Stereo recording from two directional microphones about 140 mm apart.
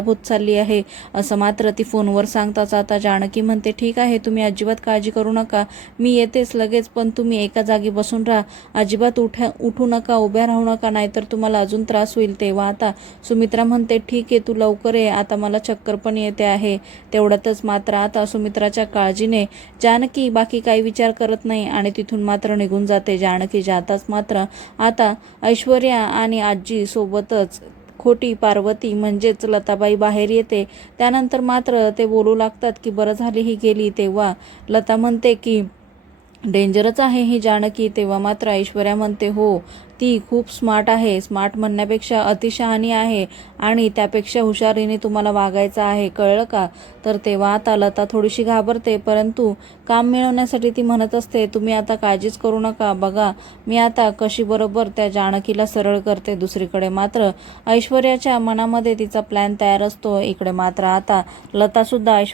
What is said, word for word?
होत चालली आहे असं मात्र ती फोनवर सांगताच आता जानकी म्हणते, ठीक आहे तुम्ही अजिबात काळजी करू नका, मी येतेच लगेच, पण तुम्ही एका जागी बसून राहा, अजिबात उठा उठू नका, उभ्या राहू नका, नाहीतर तुम्हाला अजून त्रास होईल. तेव्हा आता सुमित्रा म्हणते, ठीक आहे तू लवकर ये, आता मला चक्कर पण येते आहे. तेवढ्यातच मात्र आता सुमित्राच्या काळजीने जानकी बाकी काही विचार करत नाही आणि तिथून मात्र निघून जाते. जानकी जाताच मात्र आता ऐश्वर्या आणि आजी सोबतच खोटी पार्वती म्हणजेच लताबाई बाहेर येते. त्यानंतर मात्र ते बोलू लागतात की बरं झाली ही गेली. तेव्हा लता म्हणते की डेंजरच आहे ही जानकी. तेव्हा मात्र ऐश्वर्या म्हणते, हो ती खूप स्मार्ट आहे, स्मार्ट म्हणण्यापेक्षा अतिशहाणी आहे आणि त्यापेक्षा हुशारीने तुम्हाला वागायचं आहे, कळलं का. तर तेव्हा आता लता थोडीशी घाबरते, परंतु काम मिळवण्यासाठी ती म्हणत असते, तुम्ही आता काळजीच करू नका, बघा मी आता कशी बरोबर त्या जानकीला सरळ करते. दुसरीकडे मात्र ऐश्वर्याच्या मनामध्ये तिचा प्लॅन तयार असतो. इकडे मात्र आता लतासुद्धा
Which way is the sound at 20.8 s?
50° right (ahead or behind).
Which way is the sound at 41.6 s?
40° right (ahead or behind).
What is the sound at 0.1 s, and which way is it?
A woman's voice, 55° right (ahead or behind).